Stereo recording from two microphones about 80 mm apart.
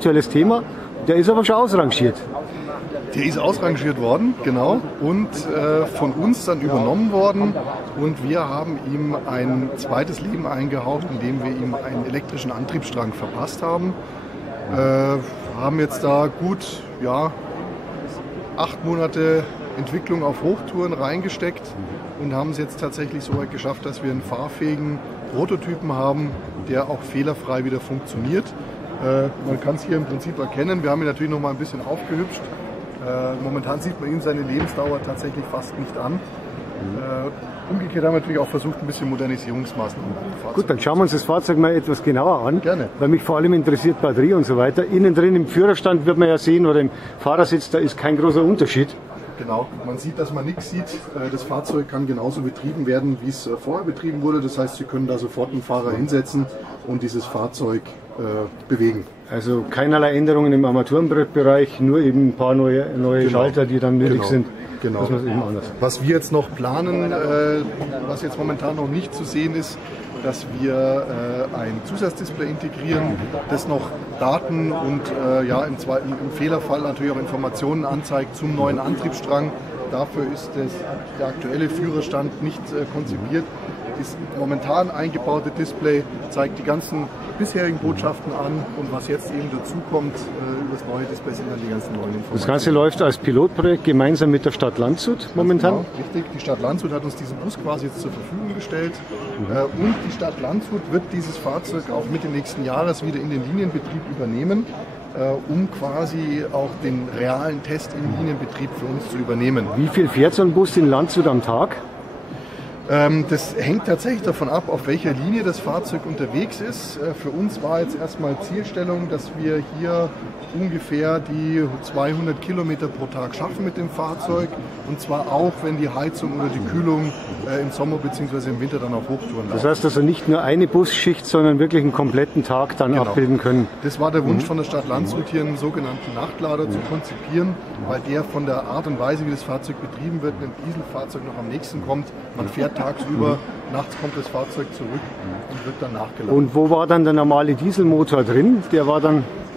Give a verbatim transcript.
Aktuelles Thema, der ist aber schon ausrangiert. Der ist ausrangiert worden, genau, und äh, von uns dann übernommen worden, und wir haben ihm ein zweites Leben eingehaucht, indem wir ihm einen elektrischen Antriebsstrang verpasst haben. Äh, haben jetzt da gut ja, acht Monate Entwicklung auf Hochtouren reingesteckt und haben es jetzt tatsächlich so weit geschafft, dass wir einen fahrfähigen Prototypen haben, der auch fehlerfrei wieder funktioniert. Äh, man kann es hier im Prinzip erkennen, wir haben ihn natürlich noch mal ein bisschen aufgehübscht. Äh, momentan sieht man ihm seine Lebensdauer tatsächlich fast nicht an. Äh, umgekehrt haben wir natürlich auch versucht, ein bisschen Modernisierungsmaßnahmen zu Gut, dann schauen wir uns das Fahrzeug mal etwas genauer an. Gerne. Weil mich vor allem interessiert Batterie und so weiter. Innen drin im Führerstand wird man ja sehen, oder im Fahrersitz, da ist kein großer Unterschied. Genau, man sieht, dass man nichts sieht. Das Fahrzeug kann genauso betrieben werden, wie es vorher betrieben wurde. Das heißt, Sie können da sofort einen Fahrer hinsetzen und dieses Fahrzeug äh, bewegen. Also keinerlei Änderungen im Armaturenbrettbereich, nur eben ein paar neue, neue genau. Schalter, die dann nötig genau. sind. Genau. Das ist eben anders. Was wir jetzt noch planen, äh, was jetzt momentan noch nicht zu sehen ist, dass wir äh, ein Zusatzdisplay integrieren, das noch Daten und äh, ja, im, zweiten, im Fehlerfall natürlich auch Informationen anzeigt zum neuen Antriebsstrang. Dafür ist das, der aktuelle Führerstand nicht äh, konzipiert. Das momentan eingebaute Display zeigt die ganzen bisherigen Botschaften an, und was jetzt eben dazu kommt, äh, über das neue Display sind dann die ganzen neuen Informationen. Das Ganze läuft als Pilotprojekt gemeinsam mit der Stadt Landshut momentan? Genau, richtig. Die Stadt Landshut hat uns diesen Bus quasi jetzt zur Verfügung gestellt, mhm. äh, und die Stadt Landshut wird dieses Fahrzeug auch Mitte nächsten Jahres wieder in den Linienbetrieb übernehmen, äh, um quasi auch den realen Test im Linienbetrieb für uns zu übernehmen. Wie viel fährt so ein Bus in Landshut am Tag? Das hängt tatsächlich davon ab, auf welcher Linie das Fahrzeug unterwegs ist. Für uns war jetzt erstmal Zielstellung, dass wir hier ungefähr die zweihundert Kilometer pro Tag schaffen mit dem Fahrzeug, und zwar auch, wenn die Heizung oder die Kühlung im Sommer bzw. im Winter dann auf Hochtouren laufen. Das heißt also nicht nur eine Busschicht, sondern wirklich einen kompletten Tag dann genau. abbilden können. Das war der Wunsch mhm. von der Stadt Landshut, hier einen sogenannten Nachtlader mhm. zu konzipieren, weil der von der Art und Weise, wie das Fahrzeug betrieben wird, einem Dieselfahrzeug noch am nächsten kommt. Man fährt tagsüber, mhm. nachts kommt das Fahrzeug zurück und wird dann nachgeladen. Und wo war dann der normale Dieselmotor drin? Der war dann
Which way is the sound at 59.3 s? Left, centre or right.
Centre.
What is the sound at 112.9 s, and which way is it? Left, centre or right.
Speech, centre.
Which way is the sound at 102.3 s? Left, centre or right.
Centre.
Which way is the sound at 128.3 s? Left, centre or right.
Centre.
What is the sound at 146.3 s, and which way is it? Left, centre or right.
Speech, centre.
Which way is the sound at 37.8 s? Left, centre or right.
Left.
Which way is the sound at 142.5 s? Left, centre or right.
Centre.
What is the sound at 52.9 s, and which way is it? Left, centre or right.
Speech, right.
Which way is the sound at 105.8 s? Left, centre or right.
Centre.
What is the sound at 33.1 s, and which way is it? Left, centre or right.
Speech, left.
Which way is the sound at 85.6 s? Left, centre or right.
Centre.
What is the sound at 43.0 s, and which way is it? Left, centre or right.
Speech, left.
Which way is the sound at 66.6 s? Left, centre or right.
Centre.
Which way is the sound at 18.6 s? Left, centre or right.
Centre.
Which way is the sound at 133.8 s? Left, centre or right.
Centre.